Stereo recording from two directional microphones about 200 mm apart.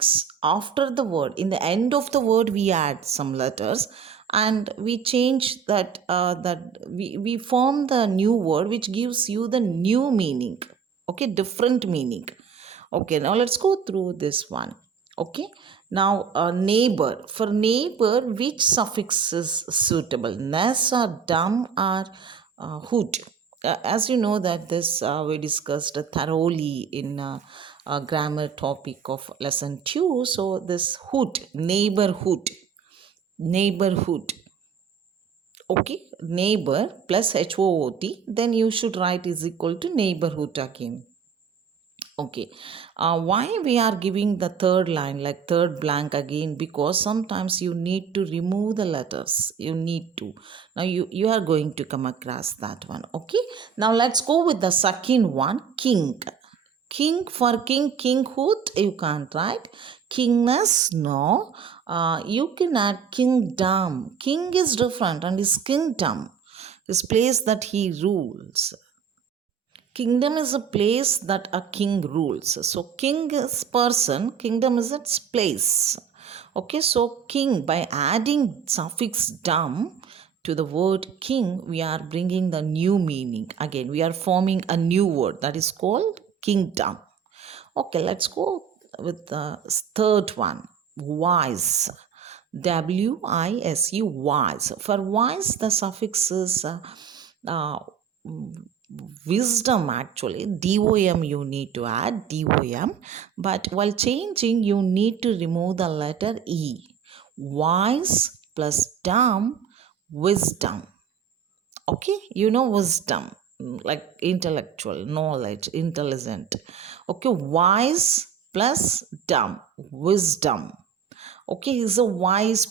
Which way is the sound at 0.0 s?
25° right (ahead or behind).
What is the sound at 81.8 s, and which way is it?
A woman's voice, 30° right (ahead or behind).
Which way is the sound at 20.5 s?
25° right (ahead or behind).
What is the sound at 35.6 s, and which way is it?
A woman's voice, 30° right (ahead or behind).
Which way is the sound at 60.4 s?
35° right (ahead or behind).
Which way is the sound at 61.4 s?
25° right (ahead or behind).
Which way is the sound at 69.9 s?
30° right (ahead or behind).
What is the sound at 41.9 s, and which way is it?
Speech, 25° right (ahead or behind).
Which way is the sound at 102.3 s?
40° right (ahead or behind).